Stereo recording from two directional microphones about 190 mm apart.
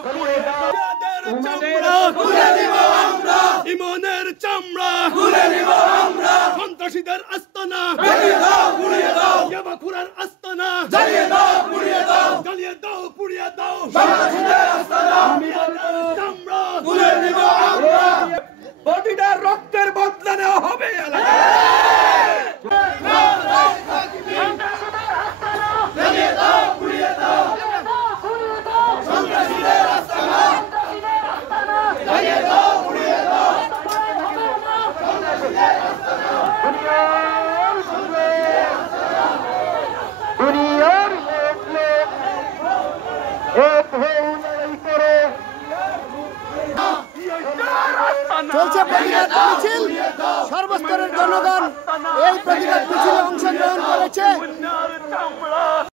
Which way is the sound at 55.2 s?
5° left (ahead or behind).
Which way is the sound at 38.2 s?
10° right (ahead or behind).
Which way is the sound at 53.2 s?
5° right (ahead or behind).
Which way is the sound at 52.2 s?
5° right (ahead or behind).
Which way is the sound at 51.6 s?
10° left (ahead or behind).